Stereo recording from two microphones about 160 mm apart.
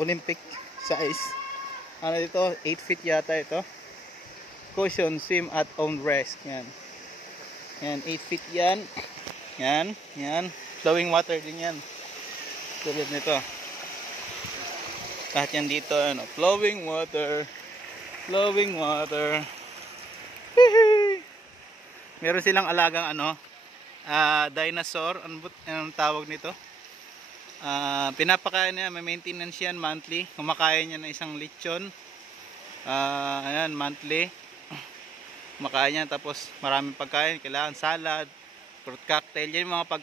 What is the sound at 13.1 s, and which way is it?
Speech, 15° left (ahead or behind).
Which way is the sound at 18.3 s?
30° left (ahead or behind).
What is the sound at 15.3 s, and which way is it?
Speech, 5° left (ahead or behind).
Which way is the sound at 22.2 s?
10° left (ahead or behind).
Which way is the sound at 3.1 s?
5° left (ahead or behind).